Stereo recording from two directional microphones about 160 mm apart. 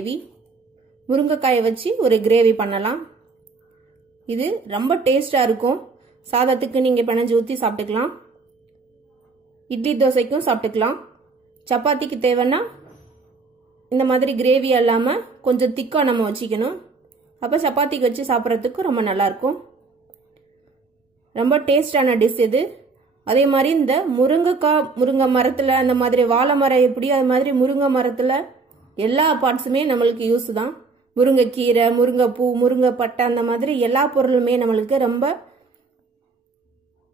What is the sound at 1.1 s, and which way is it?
A woman's voice, 35° right (ahead or behind).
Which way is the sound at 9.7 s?
40° right (ahead or behind).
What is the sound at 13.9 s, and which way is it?
A woman's voice, 35° right (ahead or behind).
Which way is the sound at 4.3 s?
35° right (ahead or behind).